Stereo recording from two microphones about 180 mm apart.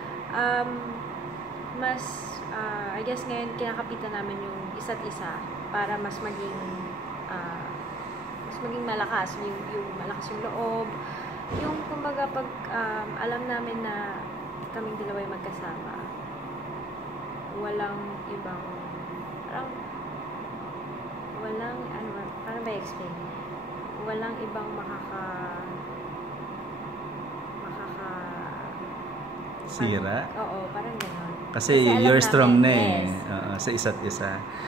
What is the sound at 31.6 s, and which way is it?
Speech, 25° right (ahead or behind).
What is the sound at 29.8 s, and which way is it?
Speech, 25° right (ahead or behind).